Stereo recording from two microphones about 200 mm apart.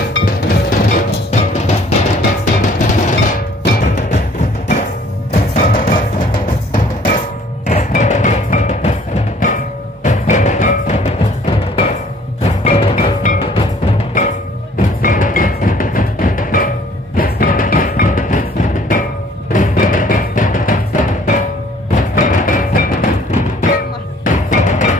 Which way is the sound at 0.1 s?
50° left (ahead or behind).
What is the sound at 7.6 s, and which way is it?
Music, 35° left (ahead or behind).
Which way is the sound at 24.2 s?
40° left (ahead or behind).